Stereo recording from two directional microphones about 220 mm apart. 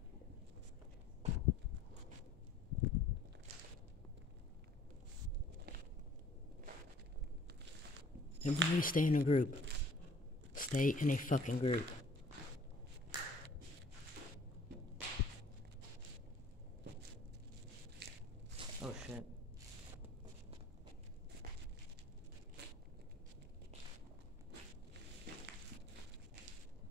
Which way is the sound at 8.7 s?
40° left (ahead or behind).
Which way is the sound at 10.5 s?
40° left (ahead or behind).